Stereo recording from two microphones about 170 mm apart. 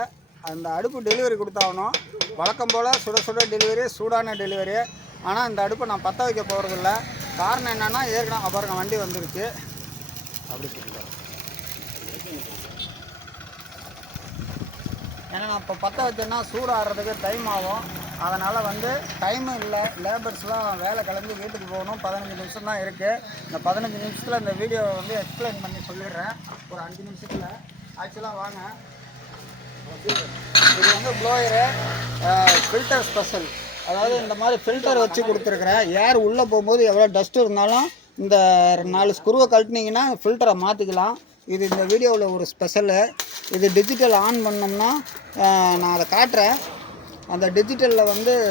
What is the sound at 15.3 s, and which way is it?
Speech, 40° right (ahead or behind).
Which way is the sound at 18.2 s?
15° right (ahead or behind).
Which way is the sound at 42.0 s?
50° left (ahead or behind).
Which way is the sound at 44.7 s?
45° left (ahead or behind).